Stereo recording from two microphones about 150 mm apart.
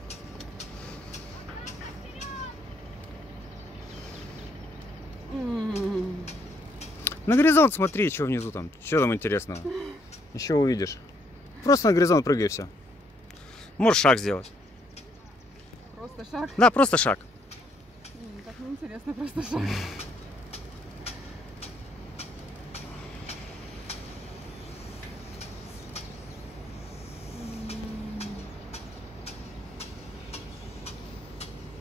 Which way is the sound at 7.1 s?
15° left (ahead or behind).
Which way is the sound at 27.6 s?
45° left (ahead or behind).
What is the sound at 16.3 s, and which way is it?
Speech, centre (ahead or behind).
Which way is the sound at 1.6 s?
50° left (ahead or behind).